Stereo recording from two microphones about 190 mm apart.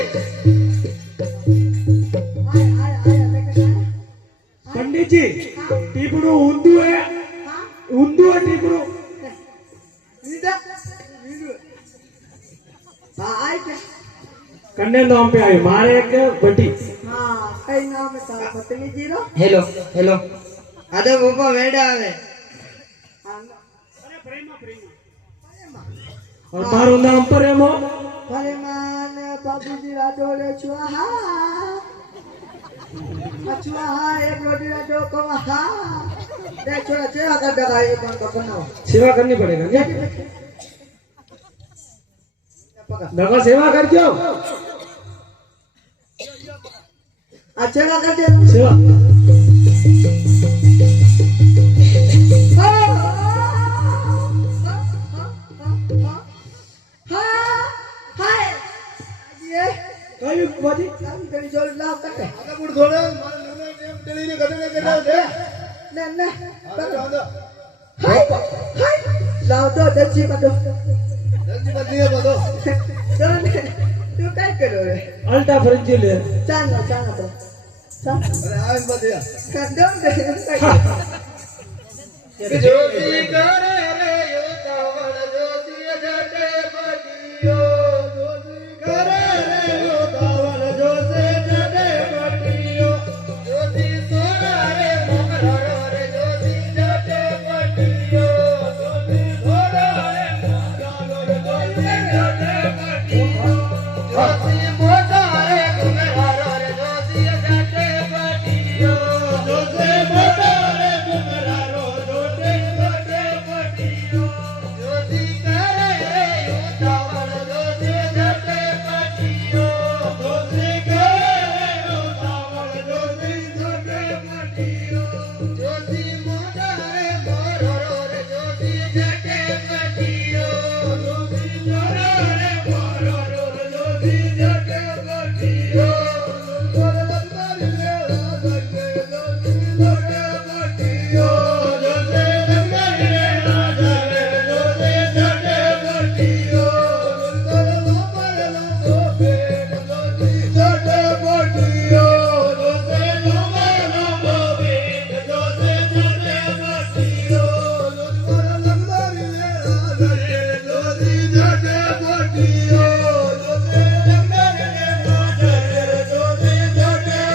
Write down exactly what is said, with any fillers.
पंडित जी टीपड़ू उंदू है उंदू है टीपड़ू कन्या नाम पे आए मारे एक बटी हाँ कई नाम है साहब पत्नी जीरो हेलो हेलो आधे पापा वेड़ा आवे अरे प्रेमा प्रेमा और मारो नाम प्रेमो प्रेमान बाबूजी राडोले चुहा चुहा एक रोटी राडो कहा देख छोड़ा सेवा कर दगा ये कौन करना सेवा करनी पड़ेगा क्या दगा सेवा कर दो अच्छा क्या करते सेवा कहीं बाजी कहीं जोर लाभ करते आधा बुढ़ थोड़े तेरी ने करने के लिए दे ना ना हाय हाय लाओ तो दच्ची कर दो दच्ची कर दिया बतो चल तू क्या करो रे अल्टा फ्रेंच ले चांगा चांगा तो अरे आज बदिया कंदम दे जोशी करे रे यो चावल जोशी जटे बदियो जोशी करे रे यो चावल जोशी जटे बदियो जोशी सोना रे मोहरा रे जोशी जटे बदियो जोशी सोना रे मोहरा रे जोशी जटे बदियो जोशी मोटा रे घुमरा रे जोशी जटे बदियो जोशी मोटा रे घुमरा रो जोशी जटे बदियो जोशी करे रे यो चावल जोशी जटे बदियो जोशी करे रे यो चावल जोशी जटे बदियो जोशी मोटा रे मोरो रे जोशी जटे बदियो जोशी मोटा रे मोरो रे जोशी जटे बदियो जोशी बदमारी रे जोशी जोशी जटे बदियो जोशी बदमारी रे राजा रे जोशी जटे बदियो जोशी लोपर लो पेट जोशी जटे बदियो जोशी लोपर लो पेट जोशी जटे बदियो जोशी बदमारी रे राजा रे जोशी जटे बदियो जोशी बदमारी रे राजा रे जोशी जटे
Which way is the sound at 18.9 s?
65° right (ahead or behind).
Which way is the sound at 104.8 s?
25° right (ahead or behind).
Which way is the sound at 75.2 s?
65° right (ahead or behind).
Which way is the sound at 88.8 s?
65° right (ahead or behind).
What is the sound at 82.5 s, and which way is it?
Speech, 65° right (ahead or behind).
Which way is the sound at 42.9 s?
60° right (ahead or behind).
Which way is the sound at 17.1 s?
65° right (ahead or behind).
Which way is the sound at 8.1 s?
65° right (ahead or behind).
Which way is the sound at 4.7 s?
65° right (ahead or behind).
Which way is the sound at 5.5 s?
65° right (ahead or behind).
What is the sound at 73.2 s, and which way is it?
Chuckle, 65° right (ahead or behind).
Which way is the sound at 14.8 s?
60° right (ahead or behind).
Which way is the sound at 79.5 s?
65° right (ahead or behind).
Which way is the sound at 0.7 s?
65° right (ahead or behind).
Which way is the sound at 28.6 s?
65° right (ahead or behind).